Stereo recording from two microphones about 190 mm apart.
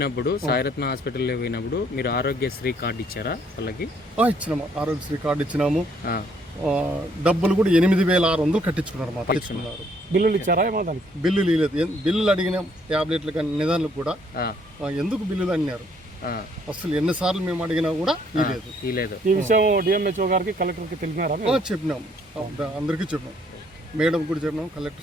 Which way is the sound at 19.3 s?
45° right (ahead or behind).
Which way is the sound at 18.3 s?
45° left (ahead or behind).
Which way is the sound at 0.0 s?
60° left (ahead or behind).